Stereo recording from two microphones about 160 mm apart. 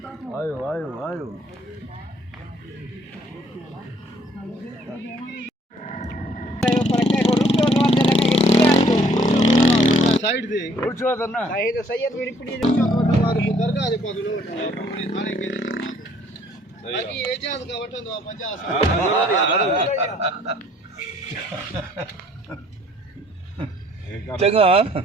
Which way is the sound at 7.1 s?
40° left (ahead or behind).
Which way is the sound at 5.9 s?
55° left (ahead or behind).